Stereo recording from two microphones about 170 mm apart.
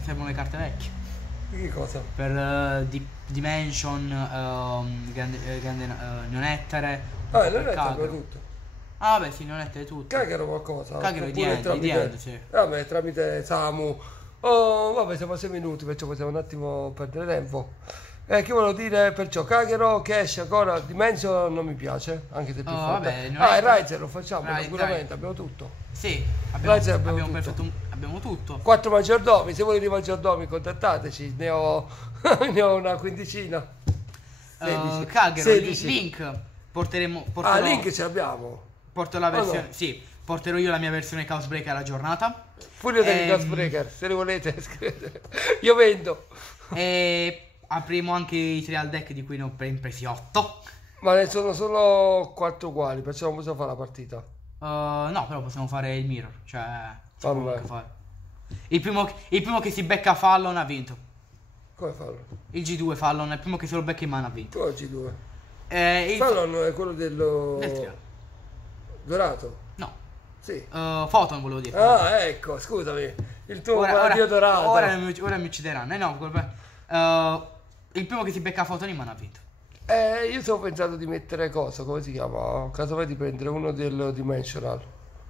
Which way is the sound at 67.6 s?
Centre (ahead or behind).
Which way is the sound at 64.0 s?
Centre (ahead or behind).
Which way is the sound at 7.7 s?
5° right (ahead or behind).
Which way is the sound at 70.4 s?
15° left (ahead or behind).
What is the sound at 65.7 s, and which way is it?
Speech, centre (ahead or behind).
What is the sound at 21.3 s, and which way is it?
Speech, 5° right (ahead or behind).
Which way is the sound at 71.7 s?
15° left (ahead or behind).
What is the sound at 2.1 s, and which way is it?
Speech, centre (ahead or behind).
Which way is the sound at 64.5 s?
15° left (ahead or behind).